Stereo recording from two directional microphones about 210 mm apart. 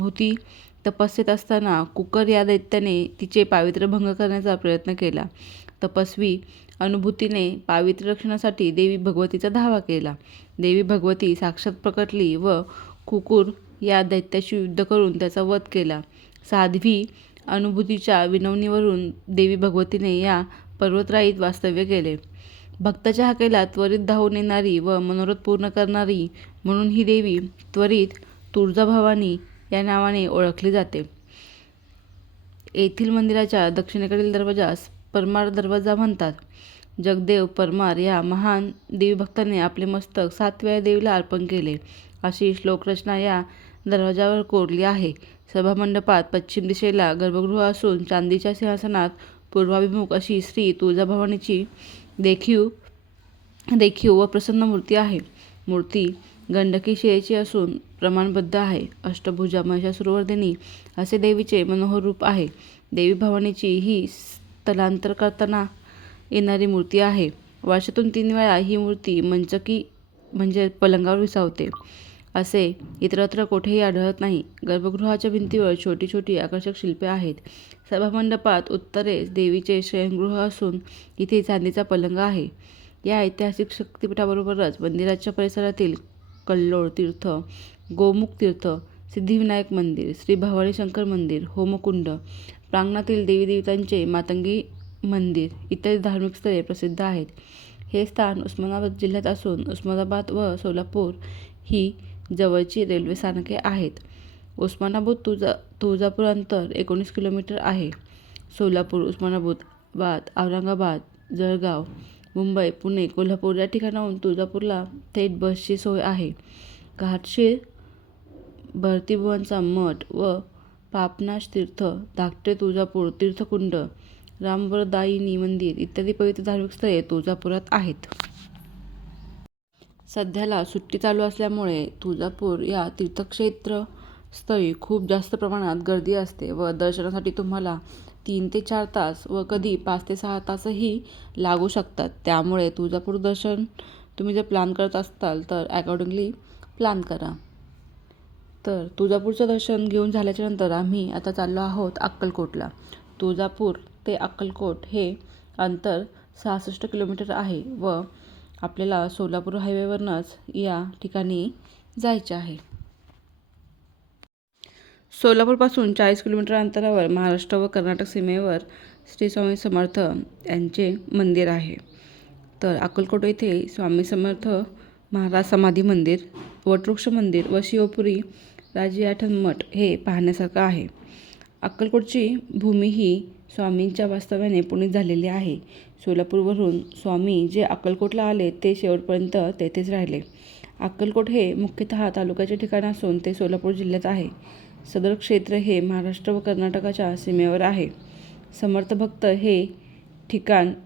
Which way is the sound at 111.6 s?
35° right (ahead or behind).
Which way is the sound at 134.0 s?
25° right (ahead or behind).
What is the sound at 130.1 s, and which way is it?
A woman's voice, 35° right (ahead or behind).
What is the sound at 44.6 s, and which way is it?
A woman's voice, 45° right (ahead or behind).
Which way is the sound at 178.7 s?
45° right (ahead or behind).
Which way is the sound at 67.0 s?
45° right (ahead or behind).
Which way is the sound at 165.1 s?
50° right (ahead or behind).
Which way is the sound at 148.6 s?
15° right (ahead or behind).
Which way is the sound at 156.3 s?
20° right (ahead or behind).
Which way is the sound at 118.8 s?
40° right (ahead or behind).